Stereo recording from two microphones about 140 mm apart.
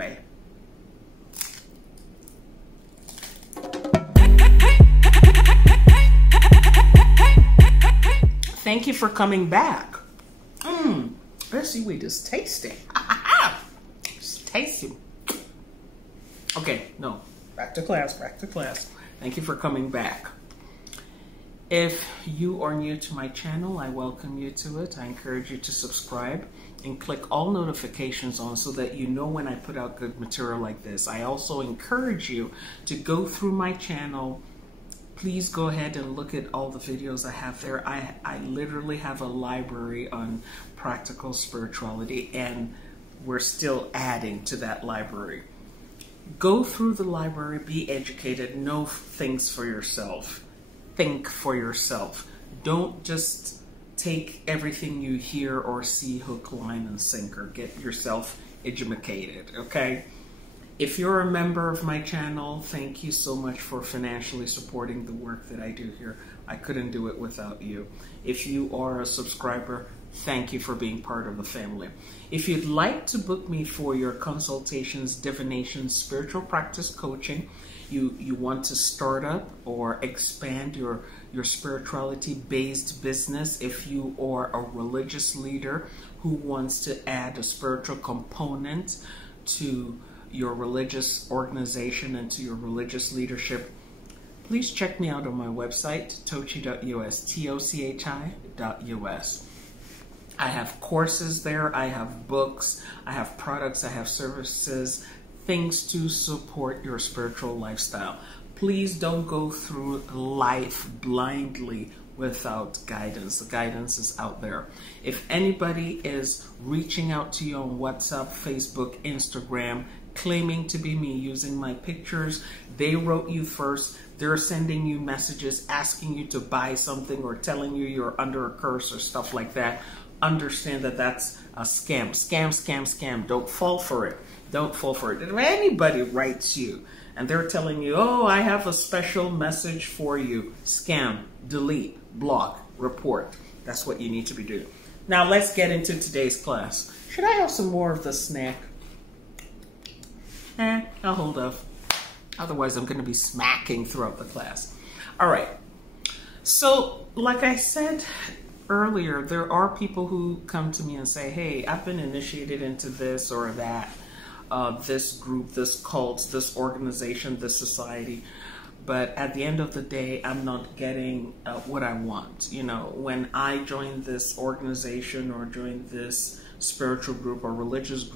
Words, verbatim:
Right. Thank you for coming back. Mmm, that seaweed is tasty. It's tasty. Okay, no, back to class, back to class. Thank you for coming back. If you are new to my channel, I welcome you to it. I encourage you to subscribe and click all notifications on so that you know when I put out good material like this. I also encourage you to go through my channel. Please go ahead and look at all the videos I have there. I, I literally have a library on practical spirituality, and we're still adding to that library. Go through the library, be educated, know things for yourself. Think for yourself. Don't just take everything you hear or see hook, line, and sinker. Get yourself educated, okay? If you're a member of my channel, thank you so much for financially supporting the work that I do here. I couldn't do it without you. If you are a subscriber, thank you for being part of the family. If you'd like to book me for your consultations, divination, spiritual practice coaching, you, you want to start up or expand your, your spirituality-based business, if you are a religious leader who wants to add a spiritual component to your religious organization and to your religious leadership, please check me out on my website, tochi dot U S, T O C H I dot U S. I have courses there, I have books, I have products, I have services, things to support your spiritual lifestyle. Please don't go through life blindly without guidance. The guidance is out there. If anybody is reaching out to you on WhatsApp, Facebook, Instagram, claiming to be me using my pictures, they wrote you first, they're sending you messages asking you to buy something or telling you you're under a curse or stuff like that, understand that that's a scam. Scam, scam, scam. Don't fall for it. Don't fall for it. If anybody writes you and they're telling you, oh, I have a special message for you, scam, delete, block, report. That's what you need to be doing. Now let's get into today's class. Should I have some more of the snack? Eh, I'll hold off. Otherwise, I'm going to be smacking throughout the class. All right. So, like I said earlier, there are people who come to me and say, hey, I've been initiated into this or that, uh, this group, this cult, this organization, this society. But at the end of the day, I'm not getting uh, what I want. You know, when I join this organization or join this spiritual group or religious group,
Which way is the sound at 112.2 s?
10° right (ahead or behind).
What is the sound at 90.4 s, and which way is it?
Speech, 10° right (ahead or behind).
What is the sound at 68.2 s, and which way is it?
Speech, 10° right (ahead or behind).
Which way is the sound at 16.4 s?
10° right (ahead or behind).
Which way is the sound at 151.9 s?
15° left (ahead or behind).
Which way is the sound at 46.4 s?
10° right (ahead or behind).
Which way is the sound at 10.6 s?
20° right (ahead or behind).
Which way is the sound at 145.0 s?
15° right (ahead or behind).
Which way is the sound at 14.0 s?
5° right (ahead or behind).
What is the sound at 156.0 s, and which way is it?
Speech, 5° right (ahead or behind).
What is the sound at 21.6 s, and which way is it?
Speech, 10° right (ahead or behind).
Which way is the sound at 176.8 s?
10° right (ahead or behind).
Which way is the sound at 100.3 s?
10° right (ahead or behind).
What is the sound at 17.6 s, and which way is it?
Speech, 15° right (ahead or behind).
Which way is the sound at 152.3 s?
10° right (ahead or behind).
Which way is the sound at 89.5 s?
10° right (ahead or behind).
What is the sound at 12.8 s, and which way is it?
Typing, 10° right (ahead or behind).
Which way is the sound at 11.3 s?
5° right (ahead or behind).